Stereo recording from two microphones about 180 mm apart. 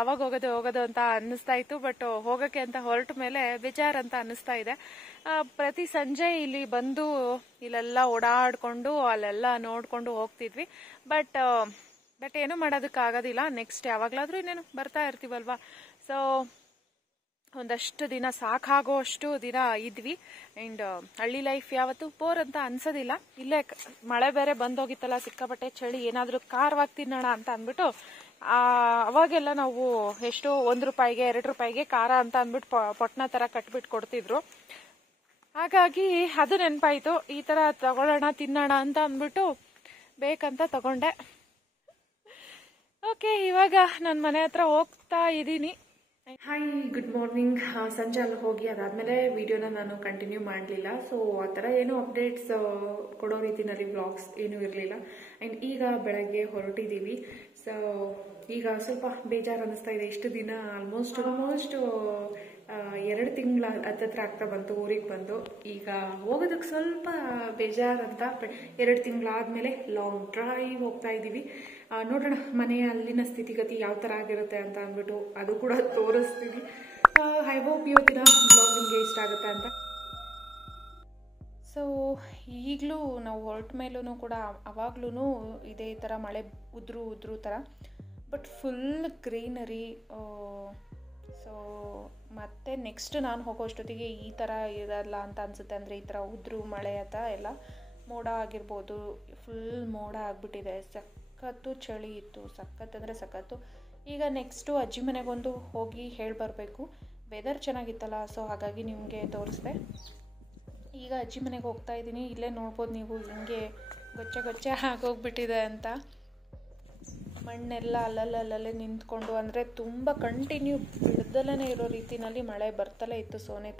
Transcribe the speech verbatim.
ಅವಾಗ ಹೋಗೋದು ಹೋಗೋದು ಅಂತ ಅನ್ನಿಸ್ತಾ ಇತ್ತು. ಬಟ್ ಹೋಗಕ್ಕೆ ಅಂತ ಹೊರಟ ಮೇಲೆ ಬೇಜಾರ್ ಅಂತ ಅನ್ನಿಸ್ತಾ ಇದೆ. ಪ್ರತಿ ಸಂಜೆ ಇಲ್ಲಿ ಬಂದು ಇಲ್ಲೆಲ್ಲ ಓಡಾಡ್ಕೊಂಡು ಅಲ್ಲೆಲ್ಲ ನೋಡ್ಕೊಂಡು ಹೋಗ್ತಿದ್ವಿ. ಬಟ್ ಬಟ್ ಏನು ಮಾಡೋದಕ್ಕಾಗೋದಿಲ್ಲ. ನೆಕ್ಸ್ಟ್ ಯಾವಾಗ್ಲಾದ್ರೂ ಇನ್ನೇನು ಬರ್ತಾ ಇರ್ತೀವಲ್ವಾ. ಸೊ ಒಂದಷ್ಟು ದಿನ ಸಾಕಾಗೋ ಅಷ್ಟು ದಿನ ಇದ್ವಿ. ಅಂಡ್ ಹಳ್ಳಿ ಲೈಫ್ ಯಾವತ್ತು ಬೋರ್ ಅಂತ ಅನ್ಸೋದಿಲ್ಲ. ಇಲ್ಲೇ ಮಳೆ ಬೇರೆ ಬಂದೋಗಿತ್ತಲ್ಲ, ಸಿಕ್ಕಾಪಟ್ಟೆ ಚಳಿ, ಏನಾದ್ರೂ ಖಾರವಾಗಿ ತಿನ್ನೋಣ ಅಂತ ಅಂದ್ಬಿಟ್ಟು ಅವಾಗೆಲ್ಲ ನಾವು ಎಷ್ಟೋ ಒಂದ್ ರೂಪಾಯಿಗೆ ಎರಡು ರೂಪಾಯಿಗೆ ಖಾರ ಅಂತ ಅಂದ್ಬಿಟ್ಟು ಪೊಟ್ನ ತರ ಕಟ್ಬಿಟ್ಟು ಕೊಡ್ತಿದ್ರು. ಹಾಗಾಗಿ ಅದು ನೆನಪಾಯ್ತು, ಈ ತರ ತಗೊಳ್ಳೋಣ ತಿನ್ನೋಣ ಅಂತ ಅಂದ್ಬಿಟ್ಟು ಬೇಕಂತ ತಗೊಂಡೆ. ಓಕೆ, ಇವಾಗ ನನ್ನ ಮನೆ ಹತ್ರ ಹೋಗ್ತಾ ಇದ್ದೀನಿ. Hi, good morning. ಸಂಜೆ ಅಲ್ಲಿ ಹೋಗಿ ಅದಾದ್ಮೇಲೆ ವಿಡಿಯೋನ ನಾನು ಕಂಟಿನ್ಯೂ ಮಾಡಲಿಲ್ಲ. ಸೊ ಆ ಥರ ಏನೂ ಅಪ್ಡೇಟ್ಸ್ ಕೊಡೋ ರೀತಿನಲ್ಲಿ ವ್ಲಾಗ್ಸ್ ಏನೂ ಇರಲಿಲ್ಲ. ಆ್ಯಂಡ್ ಈಗ ಬೆಳಗ್ಗೆ ಹೊರಟಿದ್ದೀವಿ. ಸೊ ಈಗ ಸ್ವಲ್ಪ ಬೇಜಾರು ಅನ್ನಿಸ್ತಾ ಇದೆ. ಇಷ್ಟು ದಿನ ಆಲ್ಮೋಸ್ಟ್ ಆಲ್ಮೋಸ್ಟ್ ಎರಡು ತಿಂಗಳ ಹತ್ತತ್ರ ಆಗ್ತಾ ಬಂತು ಊರಿಗೆ ಬಂದು. ಈಗ ಹೋಗೋದಕ್ಕೆ ಸ್ವಲ್ಪ ಬೇಜಾರಂತ. ಬಟ್ ಎರಡು ತಿಂಗಳಾದ್ಮೇಲೆ ಲಾಂಗ್ ಡ್ರೈವ್ ಹೋಗ್ತಾ ಇದ್ದೀವಿ. ನೋಡೋಣ ಮನೆಯ ಅಲ್ಲಿನ ಸ್ಥಿತಿಗತಿ ಯಾವ ಥರ ಆಗಿರುತ್ತೆ ಅಂತ ಅಂದ್ಬಿಟ್ಟು ಅದು ಕೂಡ ತೋರಿಸ್ತೀನಿ. ಐ ಹೋಪ್ ಇವತ್ತಿನ ಬ್ಲಾಗ್ ನಿಮಗೆ ಇಷ್ಟ ಆಗುತ್ತೆ ಅಂತ. ಸೊ ಈಗಲೂ ನಾವು ಹೊರಟ ಮೇಲೂ ಕೂಡ ಅವಾಗ್ಲೂ ಇದೇ ಥರ ಮಳೆ ಉದ್ರು ಉದ್ರು ಥರ, ಬಟ್ ಫುಲ್ ಗ್ರೀನರಿ. ಸೊ ಮತ್ತೆ ನೆಕ್ಸ್ಟ್ ನಾನು ಹೋಗೋ ಅಷ್ಟೊತ್ತಿಗೆ ಈ ಥರ ಇರಲ್ಲ ಅಂತ ಅನಿಸುತ್ತೆ. ಅಂದರೆ ಈ ಥರ ಉದ್ರು ಮಳೆ ಅಥವಾ ಎಲ್ಲ ಮೋಡ ಆಗಿರ್ಬೋದು. ಫುಲ್ ಮೋಡ ಆಗಿಬಿಟ್ಟಿದೆ. ಸಖತ್ತು ಚಳಿ ಇತ್ತು, ಸಖತ್ ಅಂದರೆ ಸಖತ್ತು. ಈಗ ನೆಕ್ಸ್ಟು ಅಜ್ಜಿ ಮನೆಗೊಂದು ಹೋಗಿ ಹೇಳಿ ಬರಬೇಕು. ವೆದರ್ ಚೆನ್ನಾಗಿತ್ತಲ್ಲ, ಸೊ ಹಾಗಾಗಿ ನಿಮಗೆ ತೋರಿಸ್ದೆ. ಈಗ ಅಜ್ಜಿ ಮನೆಗೆ ಹೋಗ್ತಾ ಇದ್ದೀನಿ. ಇಲ್ಲೇ ನೋಡ್ಬೋದು ನೀವು ಹಿಂಗೆ ಗೊಚ್ಚೆ ಗೊಚ್ಚೆ ಆಗೋಗ್ಬಿಟ್ಟಿದೆ ಅಂತ. ಮಣ್ಣೆಲ್ಲ ಅಲ್ಲಲ್ಲಲ್ಲೇ ನಿಂತ್ಕೊಂಡು, ಅಂದರೆ ತುಂಬ ಕಂಟಿನ್ಯೂ ಬಿಡ್ದಲೇ ಇರೋ ರೀತಿಯಲ್ಲಿ ಮಳೆ ಬರ್ತಲೇ ಇತ್ತು ಸೋನೆ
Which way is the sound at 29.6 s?
20° left (ahead or behind).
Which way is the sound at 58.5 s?
10° right (ahead or behind).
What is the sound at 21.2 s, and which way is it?
Speech, centre (ahead or behind).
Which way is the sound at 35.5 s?
Centre (ahead or behind).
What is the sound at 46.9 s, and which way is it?
A woman's voice, 5° right (ahead or behind).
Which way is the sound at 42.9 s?
5° right (ahead or behind).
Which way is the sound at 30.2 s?
10° right (ahead or behind).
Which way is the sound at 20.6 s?
Centre (ahead or behind).